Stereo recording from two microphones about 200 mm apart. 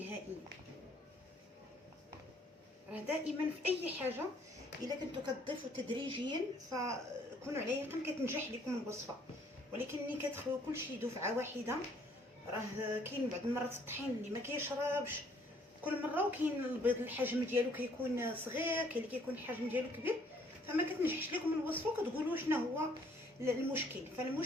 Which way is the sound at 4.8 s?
20° right (ahead or behind).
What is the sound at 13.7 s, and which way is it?
A woman's voice, 10° right (ahead or behind).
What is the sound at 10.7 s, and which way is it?
A woman's voice, 10° right (ahead or behind).